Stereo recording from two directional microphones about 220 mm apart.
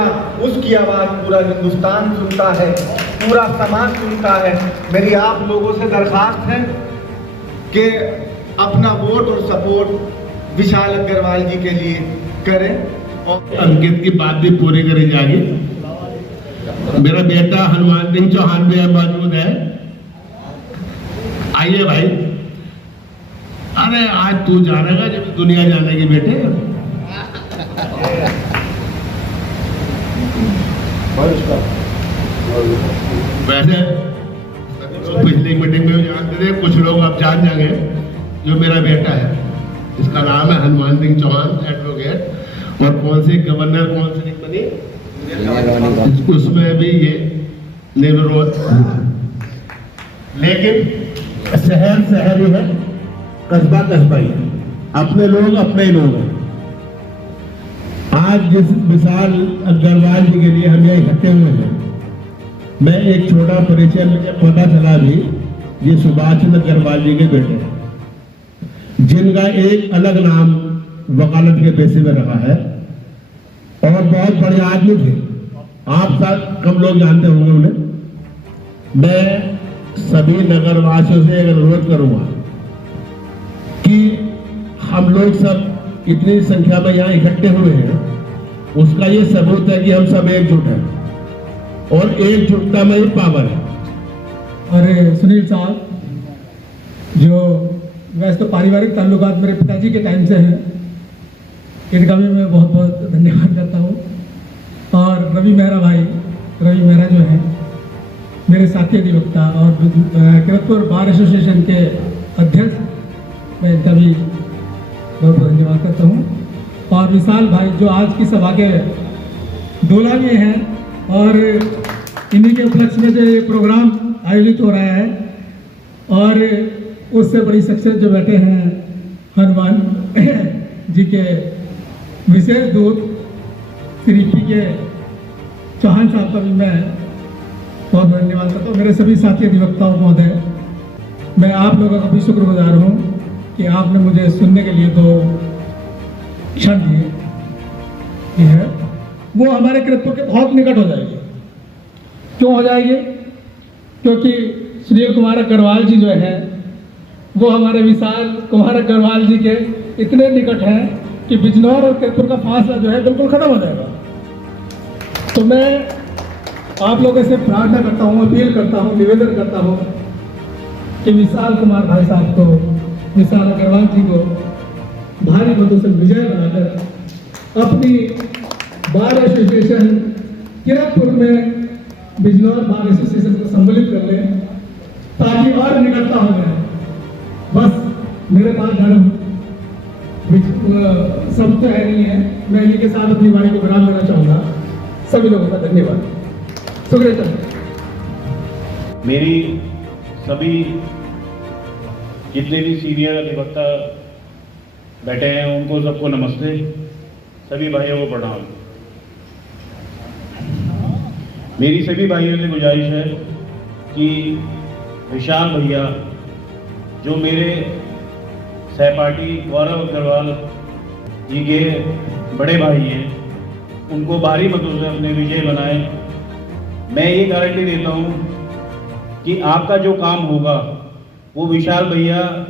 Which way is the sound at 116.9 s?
25° right (ahead or behind).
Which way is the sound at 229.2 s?
15° right (ahead or behind).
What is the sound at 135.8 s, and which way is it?
A man's voice, 35° right (ahead or behind).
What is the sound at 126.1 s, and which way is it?
A man's voice, 35° right (ahead or behind).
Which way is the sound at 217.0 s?
15° right (ahead or behind).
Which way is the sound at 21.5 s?
55° left (ahead or behind).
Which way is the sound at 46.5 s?
55° left (ahead or behind).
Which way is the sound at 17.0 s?
55° left (ahead or behind).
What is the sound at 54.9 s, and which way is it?
A man's voice, 15° right (ahead or behind).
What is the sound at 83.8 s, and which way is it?
Music, 25° right (ahead or behind).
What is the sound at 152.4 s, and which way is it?
A man's voice, 15° right (ahead or behind).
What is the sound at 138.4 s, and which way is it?
A man's voice, 30° right (ahead or behind).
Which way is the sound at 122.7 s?
35° right (ahead or behind).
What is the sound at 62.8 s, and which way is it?
A man's voice, 25° right (ahead or behind).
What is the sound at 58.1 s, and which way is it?
A man's voice, 25° right (ahead or behind).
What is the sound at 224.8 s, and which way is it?
A man's voice, 15° right (ahead or behind).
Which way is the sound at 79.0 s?
25° right (ahead or behind).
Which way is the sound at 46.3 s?
50° left (ahead or behind).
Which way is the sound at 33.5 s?
55° left (ahead or behind).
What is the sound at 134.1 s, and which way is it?
A man's voice, 30° right (ahead or behind).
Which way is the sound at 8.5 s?
55° left (ahead or behind).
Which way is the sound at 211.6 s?
15° right (ahead or behind).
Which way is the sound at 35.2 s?
55° left (ahead or behind).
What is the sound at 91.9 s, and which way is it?
A man's voice, 25° right (ahead or behind).